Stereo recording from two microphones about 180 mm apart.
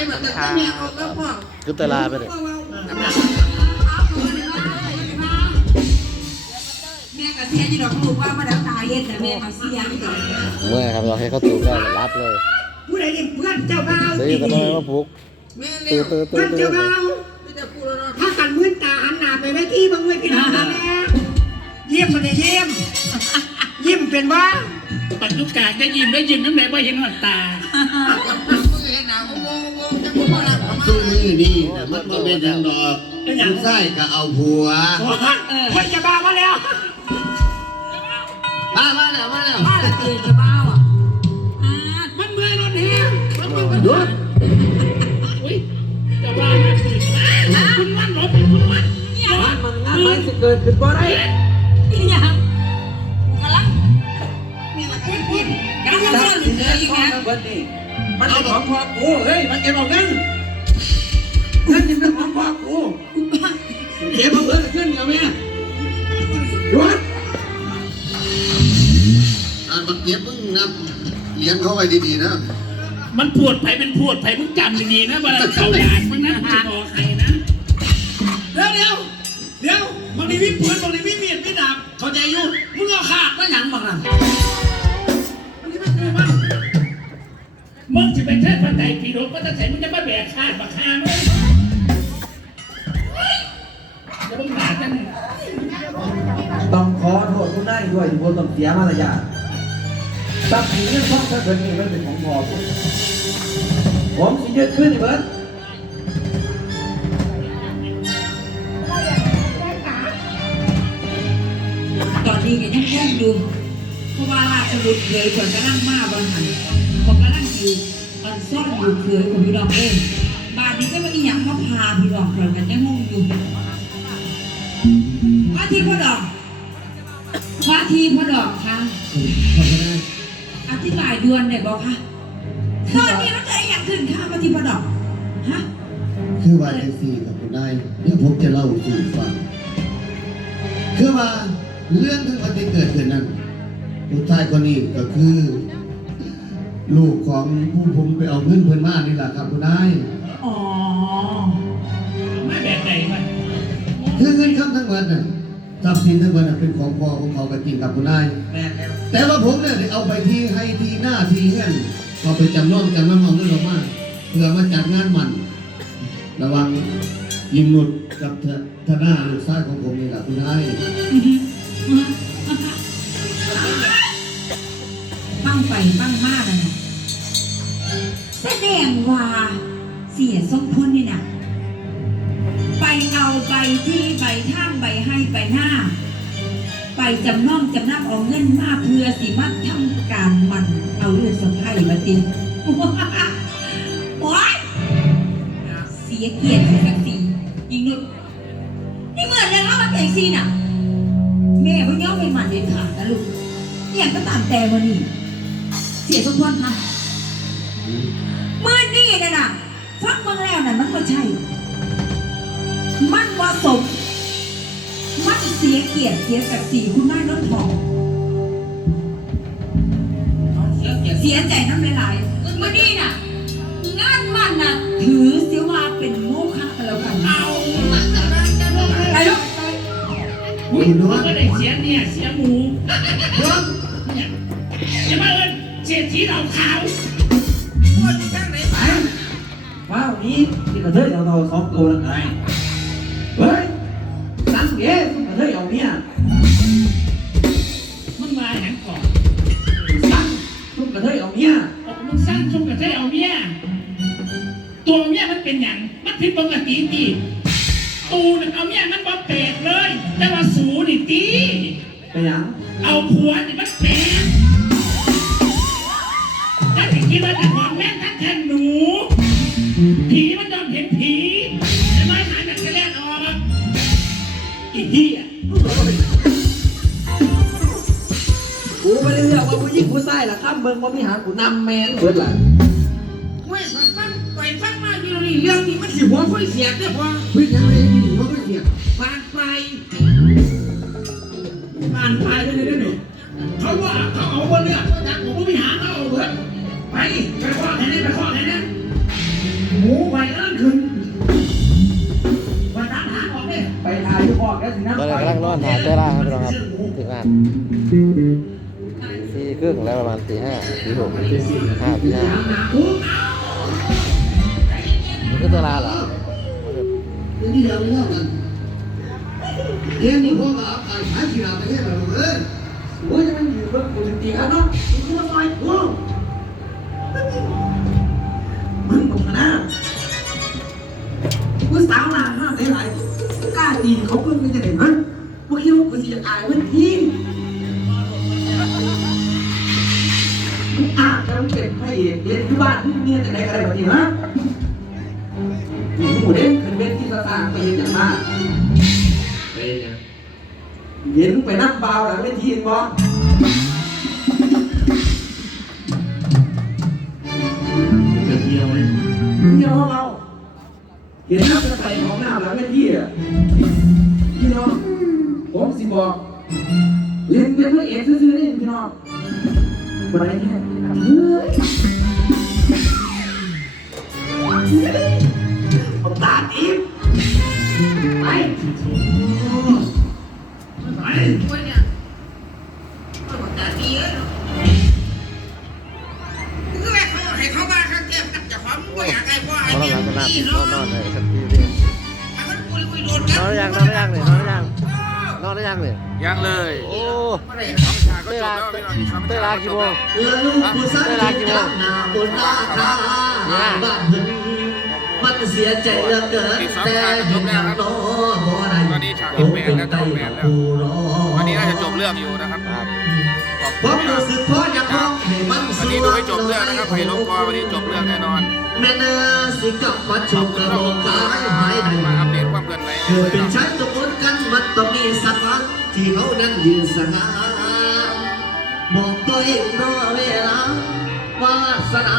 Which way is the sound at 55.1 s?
50° right (ahead or behind).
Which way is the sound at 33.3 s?
40° left (ahead or behind).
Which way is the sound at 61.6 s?
55° right (ahead or behind).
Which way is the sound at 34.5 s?
40° left (ahead or behind).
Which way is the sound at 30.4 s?
30° left (ahead or behind).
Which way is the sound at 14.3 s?
15° left (ahead or behind).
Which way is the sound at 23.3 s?
5° right (ahead or behind).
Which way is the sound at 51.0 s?
Centre (ahead or behind).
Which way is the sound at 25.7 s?
Centre (ahead or behind).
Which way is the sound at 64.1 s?
40° right (ahead or behind).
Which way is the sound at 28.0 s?
20° left (ahead or behind).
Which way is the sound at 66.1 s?
45° right (ahead or behind).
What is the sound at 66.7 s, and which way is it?
Speech, 65° right (ahead or behind).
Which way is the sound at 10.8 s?
20° left (ahead or behind).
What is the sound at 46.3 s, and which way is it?
Music, 50° left (ahead or behind).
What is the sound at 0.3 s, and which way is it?
A man's voice, 5° right (ahead or behind).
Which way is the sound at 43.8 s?
50° left (ahead or behind).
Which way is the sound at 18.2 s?
15° left (ahead or behind).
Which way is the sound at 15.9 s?
10° left (ahead or behind).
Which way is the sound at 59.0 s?
55° right (ahead or behind).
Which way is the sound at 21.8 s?
Centre (ahead or behind).